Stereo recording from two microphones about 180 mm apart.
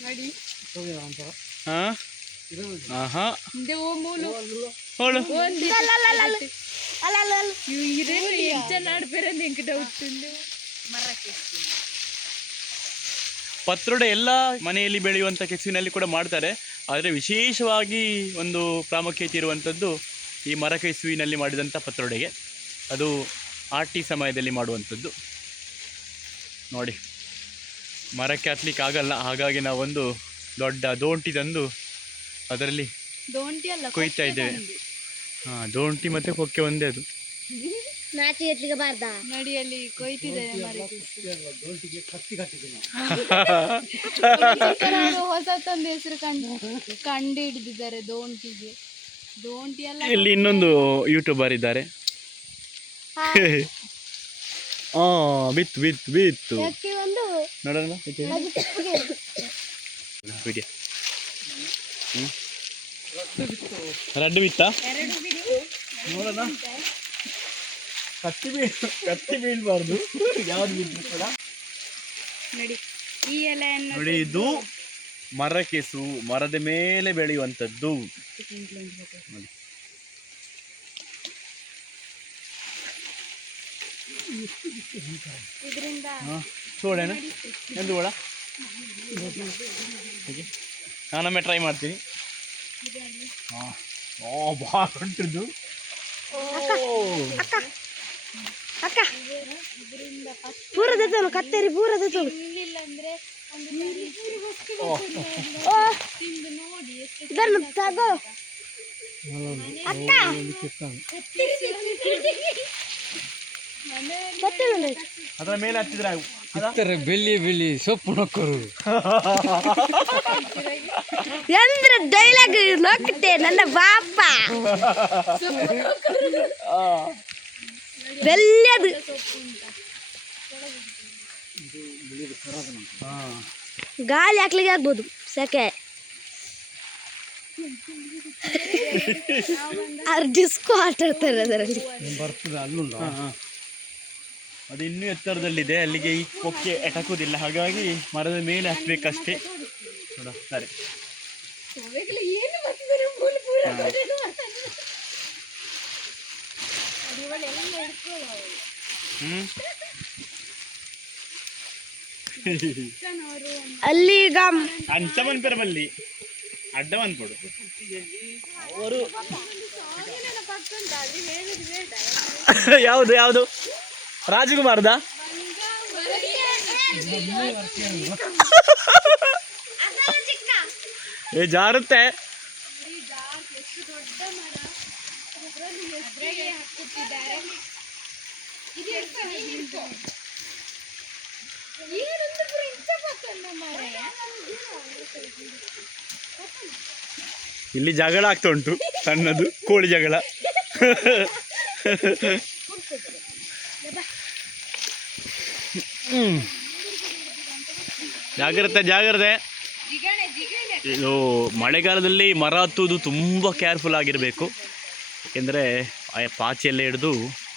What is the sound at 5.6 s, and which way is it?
Speech, 20° right (ahead or behind).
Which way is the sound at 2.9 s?
5° left (ahead or behind).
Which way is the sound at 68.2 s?
5° left (ahead or behind).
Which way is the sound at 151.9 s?
25° left (ahead or behind).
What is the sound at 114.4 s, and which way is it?
Speech, 5° left (ahead or behind).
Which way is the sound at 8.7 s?
30° left (ahead or behind).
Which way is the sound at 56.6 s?
40° right (ahead or behind).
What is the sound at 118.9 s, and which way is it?
Speech, 5° left (ahead or behind).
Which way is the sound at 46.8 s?
5° left (ahead or behind).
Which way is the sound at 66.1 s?
Centre (ahead or behind).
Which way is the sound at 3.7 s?
30° left (ahead or behind).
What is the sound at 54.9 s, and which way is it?
Speech, 10° right (ahead or behind).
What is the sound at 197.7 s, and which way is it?
Speech, 15° right (ahead or behind).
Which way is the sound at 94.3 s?
10° right (ahead or behind).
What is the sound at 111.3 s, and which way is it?
Speech, 35° left (ahead or behind).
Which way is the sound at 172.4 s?
10° right (ahead or behind).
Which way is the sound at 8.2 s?
35° right (ahead or behind).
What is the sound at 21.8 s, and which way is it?
Speech, 5° left (ahead or behind).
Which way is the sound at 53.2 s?
5° right (ahead or behind).